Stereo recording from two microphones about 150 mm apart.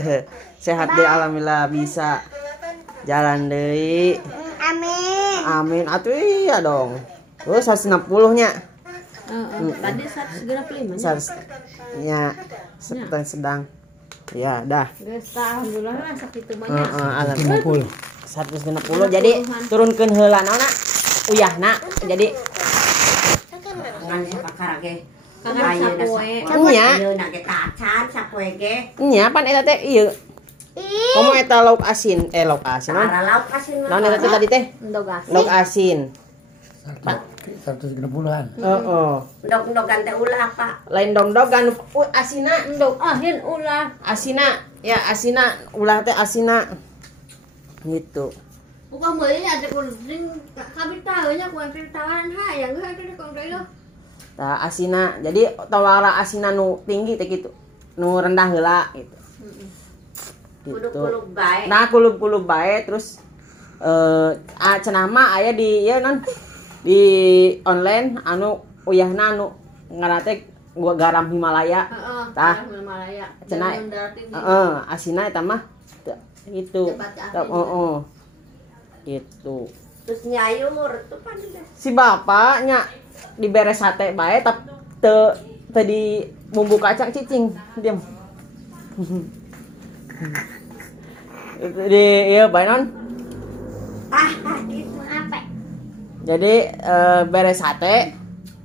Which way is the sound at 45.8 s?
20° left (ahead or behind).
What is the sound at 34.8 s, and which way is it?
A child's voice, 20° right (ahead or behind).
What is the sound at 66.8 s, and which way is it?
Speech, 25° left (ahead or behind).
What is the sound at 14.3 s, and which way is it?
Speech, 35° left (ahead or behind).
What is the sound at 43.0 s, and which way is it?
A woman's voice, centre (ahead or behind).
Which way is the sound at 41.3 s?
55° right (ahead or behind).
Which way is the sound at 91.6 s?
30° left (ahead or behind).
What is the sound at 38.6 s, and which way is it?
Speech, 40° right (ahead or behind).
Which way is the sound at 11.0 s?
25° left (ahead or behind).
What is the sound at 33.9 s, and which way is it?
A woman's voice, 35° right (ahead or behind).